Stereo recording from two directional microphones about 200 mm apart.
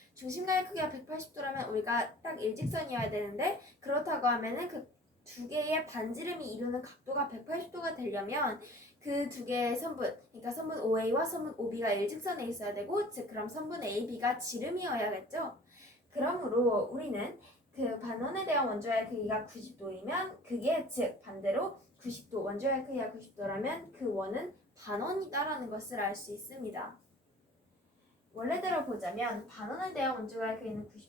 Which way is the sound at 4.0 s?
15° right (ahead or behind).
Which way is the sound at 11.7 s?
15° right (ahead or behind).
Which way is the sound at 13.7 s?
15° right (ahead or behind).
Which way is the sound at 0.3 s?
15° right (ahead or behind).